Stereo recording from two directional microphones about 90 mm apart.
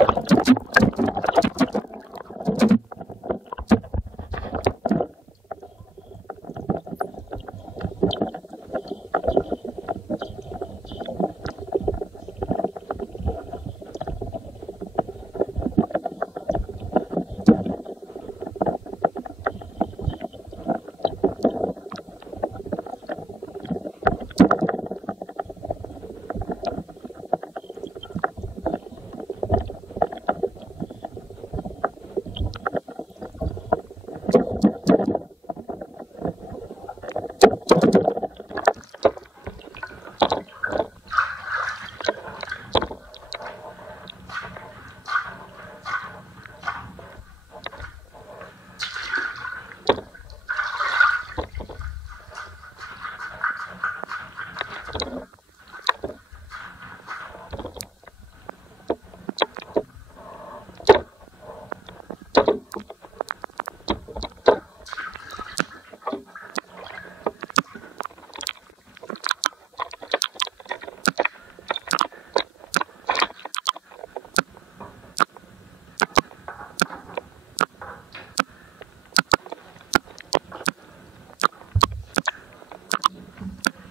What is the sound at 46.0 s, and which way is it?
Dog, 10° right (ahead or behind).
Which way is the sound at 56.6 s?
20° right (ahead or behind).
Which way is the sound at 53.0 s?
5° right (ahead or behind).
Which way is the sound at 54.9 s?
20° right (ahead or behind).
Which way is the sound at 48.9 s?
Centre (ahead or behind).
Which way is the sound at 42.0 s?
15° right (ahead or behind).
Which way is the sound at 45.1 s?
5° right (ahead or behind).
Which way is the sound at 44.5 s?
15° right (ahead or behind).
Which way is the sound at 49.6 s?
20° right (ahead or behind).